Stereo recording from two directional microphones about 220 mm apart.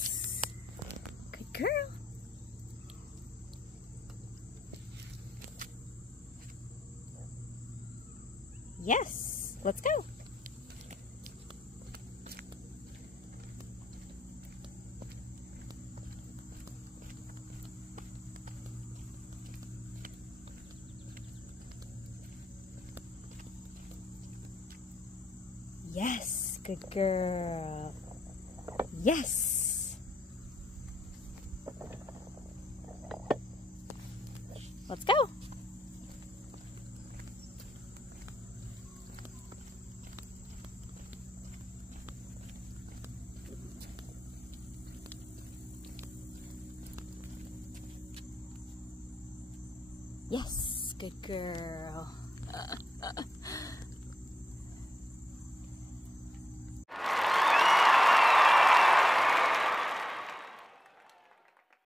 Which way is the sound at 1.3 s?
50° left (ahead or behind).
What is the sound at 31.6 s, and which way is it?
Music, 10° right (ahead or behind).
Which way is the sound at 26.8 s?
30° left (ahead or behind).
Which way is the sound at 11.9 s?
45° right (ahead or behind).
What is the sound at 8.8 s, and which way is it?
Snake, 35° left (ahead or behind).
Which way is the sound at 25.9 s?
35° left (ahead or behind).